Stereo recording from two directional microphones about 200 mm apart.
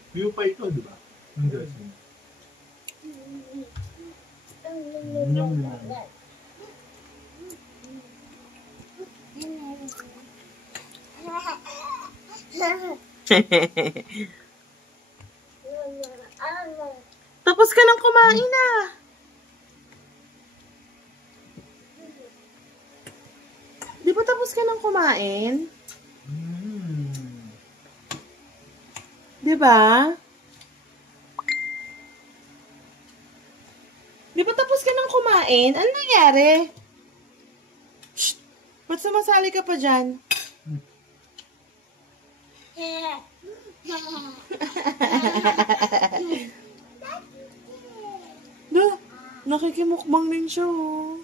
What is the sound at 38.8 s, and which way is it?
A woman's voice, 40° right (ahead or behind).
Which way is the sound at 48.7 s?
40° right (ahead or behind).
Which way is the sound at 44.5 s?
50° right (ahead or behind).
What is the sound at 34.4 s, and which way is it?
Speech, 30° right (ahead or behind).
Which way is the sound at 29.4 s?
15° right (ahead or behind).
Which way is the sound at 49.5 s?
35° right (ahead or behind).